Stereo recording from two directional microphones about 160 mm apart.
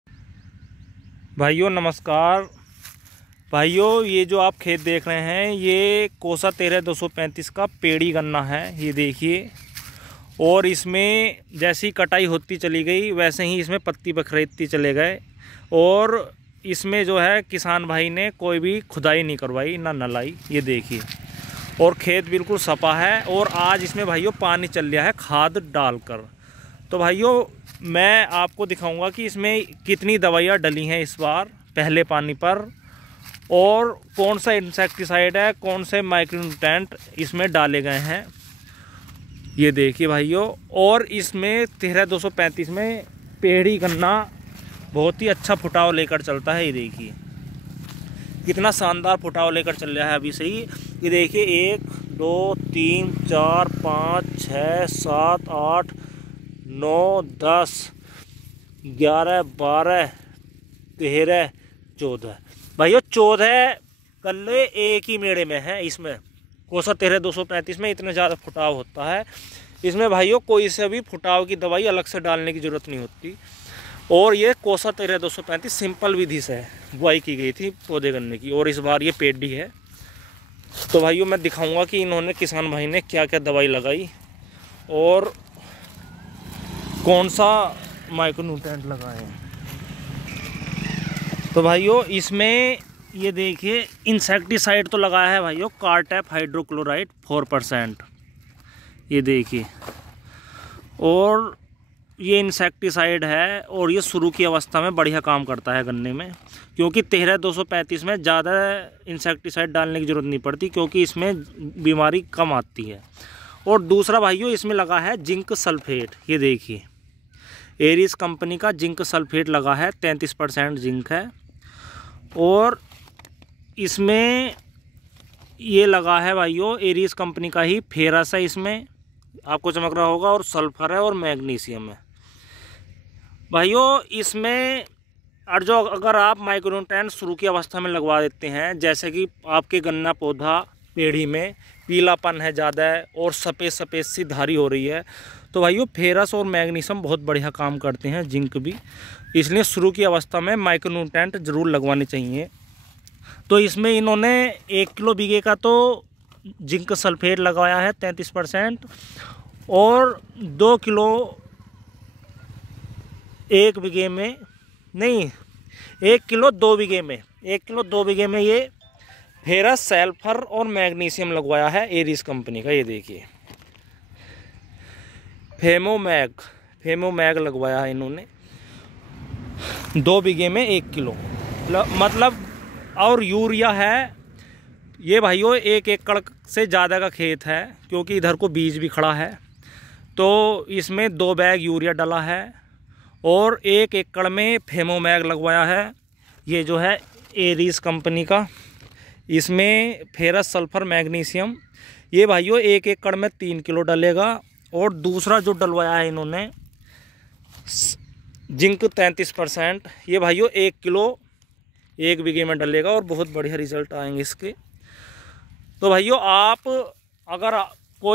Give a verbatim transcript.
भाइयों नमस्कार। भाइयों ये जो आप खेत देख रहे हैं ये कोसा तेरह दो सौ पैंतीस का पेड़ी गन्ना है, ये देखिए। और इसमें जैसी कटाई होती चली गई वैसे ही इसमें पत्ती बखरेतती चले गए। और इसमें जो है किसान भाई ने कोई भी खुदाई नहीं करवाई ना नलाई, ये देखिए। और खेत बिल्कुल सपा है। और आज इसमें भाइयों पानी चल रहा है खाद डालकर। तो भाइयों मैं आपको दिखाऊंगा कि इसमें कितनी दवाइयाँ डली हैं इस बार पहले पानी पर, और कौन सा इंसेक्टिसाइड है, कौन से माइक्रोन्यूट्रेंट इसमें डाले गए हैं, ये देखिए भाइयों। और इसमें तेरह दो सौ पैंतीस में पेड़ी गन्ना बहुत ही अच्छा फुटाव लेकर चलता है, ये देखिए कितना शानदार फुटाव लेकर चल रहा है अभी से ही। ये देखिए एक दो तीन चार पाँच छः सात आठ नौ दस ग्यारह बारह तेरह चौदह भाइयों चौदह गन्ने एक ही मेड़े में हैं। इसमें कोसा तेरह दो सौ पैंतीस में इतना ज़्यादा फुटाव होता है। इसमें भाइयों कोई से भी फुटाव की दवाई अलग से डालने की ज़रूरत नहीं होती। और ये कोसा तेरह दो सौ पैंतीस सिंपल विधि से बुआई की गई थी पौधे गन्ने की, और इस बार ये पेड़ी है। तो भाइयों मैं दिखाऊंगा कि इन्होंने किसान भाई ने क्या क्या दवाई लगाई और कौन सा माइक्रोन्यूट्रेंट लगाए हैं। तो भाइयों इसमें ये देखिए इंसेक्टिसाइड तो लगाया है भाइयों कार्टैप हाइड्रोक्लोराइड फोर परसेंट, ये देखिए। और ये इंसेक्टिसाइड है और ये शुरू की अवस्था में बढ़िया काम करता है गन्ने में, क्योंकि तेरह दो सौ पैंतीस में ज़्यादा इंसेक्टिसाइड डालने की ज़रूरत नहीं पड़ती क्योंकि इसमें बीमारी कम आती है। और दूसरा भाइयों इसमें लगा है जिंक सल्फेट, ये देखिए एरिस कंपनी का जिंक सल्फेट लगा है, तैंतीस परसेंट जिंक है। और इसमें ये लगा है भाइयों एरिस कंपनी का ही फेरस है, इसमें आपको चमक रहा होगा, और सल्फर है और मैग्नीशियम है भाइयों इसमें। और जो अगर आप माइक्रोन्यूट्रेंट शुरू की अवस्था में लगवा देते हैं, जैसे कि आपके गन्ना पौधा पेड़ी में पीलापन है ज़्यादा है और सफ़ेद सफ़ेद सी धारी हो रही है, तो भाइयों फेरस और मैग्नीशियम बहुत बढ़िया काम करते हैं, जिंक भी। इसलिए शुरू की अवस्था में माइक्रोन्यूट्रेंट ज़रूर लगवाने चाहिए। तो इसमें इन्होंने एक किलो बीघे का तो जिंक सल्फेट लगाया है तैंतीस परसेंट, और दो किलो एक बीघे में नहीं एक किलो दो बीघे में एक किलो दो बीघे में ये फेरस सल्फर और मैग्नीशियम लगवाया है एरिस कंपनी का, ये देखिए फेमोमैग फेमोमैग लगवाया है इन्होंने दो बीघे में एक किलो मतलब। और यूरिया है ये भाइयों एक एकड़ से ज़्यादा का खेत है, क्योंकि इधर को बीज भी खड़ा है, तो इसमें दो बैग यूरिया डाला है। और एक एकड़ में फेमोमैग लगवाया है, ये जो है एरिस कंपनी का। इसमें फेरस सल्फर मैग्नीशियम ये भाइयों एक एकड़ में तीन किलो डलेगा। और दूसरा जो डलवाया है इन्होंने जिंक तैंतीस परसेंट, ये भाइयों एक किलो एक बीघे में डलेगा और बहुत बढ़िया रिजल्ट आएंगे इसके। तो भाइयों आप अगर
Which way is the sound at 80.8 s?
20° right (ahead or behind).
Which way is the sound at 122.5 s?
5° left (ahead or behind).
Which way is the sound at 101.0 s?
5° right (ahead or behind).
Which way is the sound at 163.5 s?
Centre (ahead or behind).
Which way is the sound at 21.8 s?
10° right (ahead or behind).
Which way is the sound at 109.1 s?
5° right (ahead or behind).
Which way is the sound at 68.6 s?
5° right (ahead or behind).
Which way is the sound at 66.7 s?
5° left (ahead or behind).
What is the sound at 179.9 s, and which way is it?
Speech, 5° right (ahead or behind).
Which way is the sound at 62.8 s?
5° right (ahead or behind).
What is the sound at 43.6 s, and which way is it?
Speech, 15° right (ahead or behind).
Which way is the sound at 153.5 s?
Centre (ahead or behind).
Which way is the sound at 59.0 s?
5° right (ahead or behind).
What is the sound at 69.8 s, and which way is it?
Speech, 10° left (ahead or behind).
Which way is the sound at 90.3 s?
45° left (ahead or behind).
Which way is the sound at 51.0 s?
15° right (ahead or behind).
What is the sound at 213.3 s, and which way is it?
Speech, 15° right (ahead or behind).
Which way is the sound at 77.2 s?
Centre (ahead or behind).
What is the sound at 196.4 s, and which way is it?
Speech, 5° left (ahead or behind).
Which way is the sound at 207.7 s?
5° left (ahead or behind).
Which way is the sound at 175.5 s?
5° right (ahead or behind).